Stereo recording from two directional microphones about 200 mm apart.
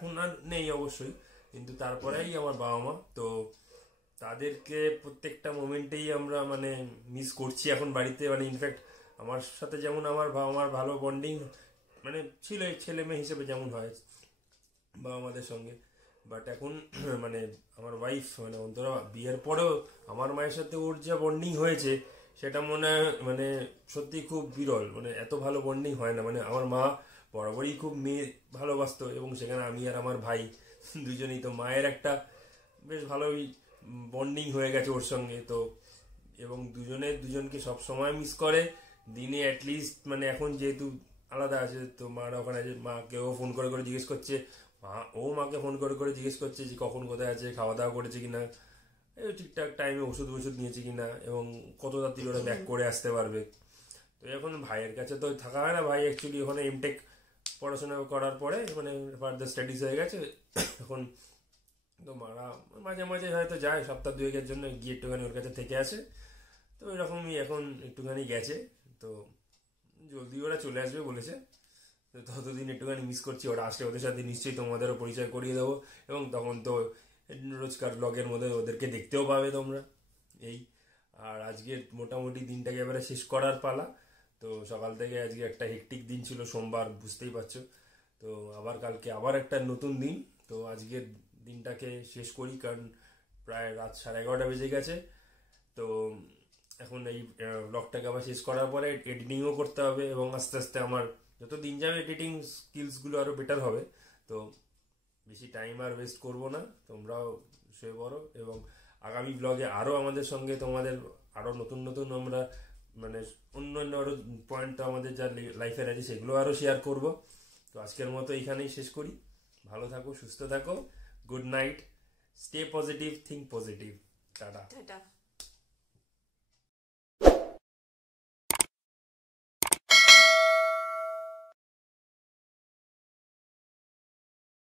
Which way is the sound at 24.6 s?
10° right (ahead or behind).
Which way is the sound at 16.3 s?
15° right (ahead or behind).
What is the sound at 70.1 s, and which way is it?
Speech, 15° right (ahead or behind).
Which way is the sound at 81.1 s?
10° right (ahead or behind).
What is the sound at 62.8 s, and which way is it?
A man's voice, 10° right (ahead or behind).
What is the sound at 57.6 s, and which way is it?
A man's voice, 10° right (ahead or behind).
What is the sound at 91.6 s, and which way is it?
Speech, 15° right (ahead or behind).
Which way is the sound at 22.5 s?
15° right (ahead or behind).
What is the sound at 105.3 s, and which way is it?
Speech, 10° right (ahead or behind).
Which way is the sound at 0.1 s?
15° right (ahead or behind).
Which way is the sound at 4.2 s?
10° right (ahead or behind).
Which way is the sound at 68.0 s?
15° right (ahead or behind).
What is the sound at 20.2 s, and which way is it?
Speech, 15° right (ahead or behind).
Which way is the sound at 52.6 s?
15° right (ahead or behind).